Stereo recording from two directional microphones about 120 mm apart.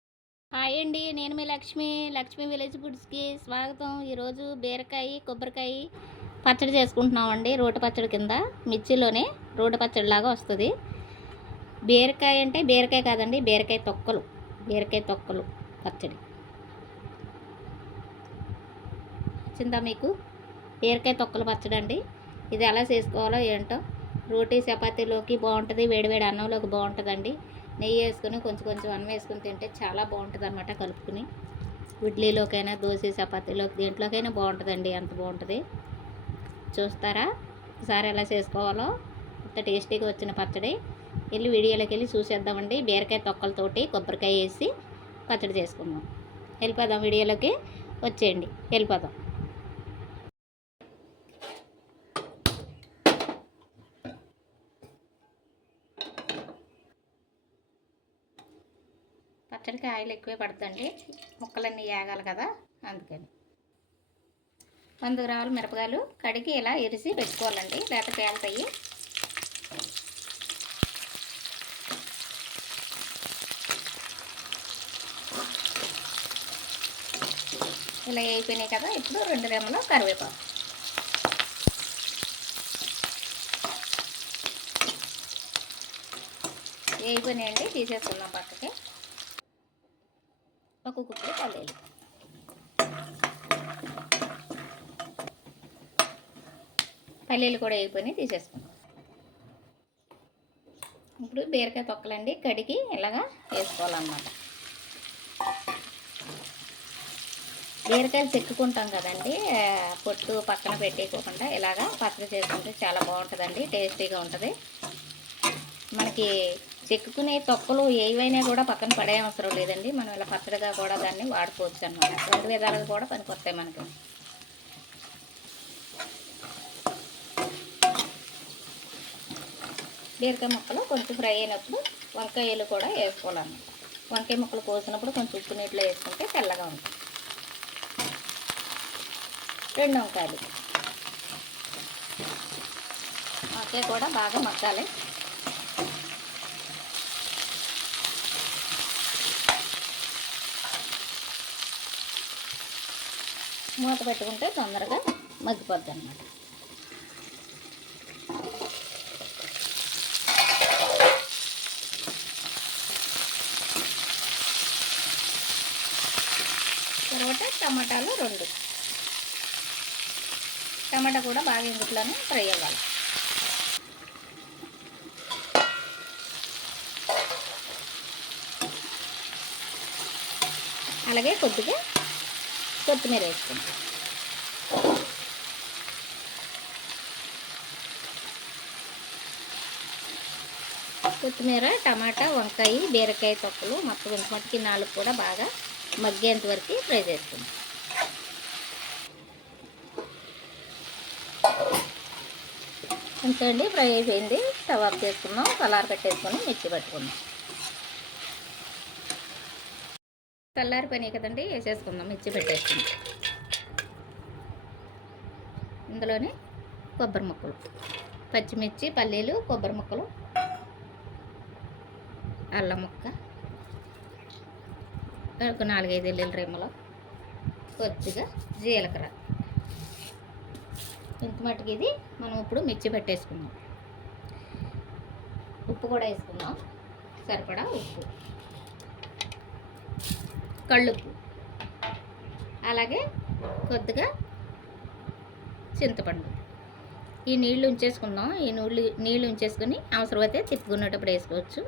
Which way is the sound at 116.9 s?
75° left (ahead or behind).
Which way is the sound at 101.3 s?
70° left (ahead or behind).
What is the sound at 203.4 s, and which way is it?
Frying, 30° left (ahead or behind).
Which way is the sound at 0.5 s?
50° left (ahead or behind).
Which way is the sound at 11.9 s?
60° left (ahead or behind).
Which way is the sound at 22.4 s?
90° left.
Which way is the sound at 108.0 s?
70° left (ahead or behind).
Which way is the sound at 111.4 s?
75° left (ahead or behind).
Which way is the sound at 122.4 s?
75° left (ahead or behind).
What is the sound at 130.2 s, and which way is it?
Stir, 60° left (ahead or behind).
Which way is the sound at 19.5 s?
90° left.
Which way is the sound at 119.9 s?
80° left.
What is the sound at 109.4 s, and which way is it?
Speech, 90° left.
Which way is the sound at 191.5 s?
90° left.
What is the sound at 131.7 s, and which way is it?
Stir, 45° left (ahead or behind).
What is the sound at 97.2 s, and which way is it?
A woman's voice, 80° left.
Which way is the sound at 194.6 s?
90° left.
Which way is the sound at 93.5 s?
15° right (ahead or behind).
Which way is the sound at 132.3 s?
60° left (ahead or behind).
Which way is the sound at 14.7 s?
75° left (ahead or behind).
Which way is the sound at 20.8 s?
50° left (ahead or behind).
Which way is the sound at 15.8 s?
75° left (ahead or behind).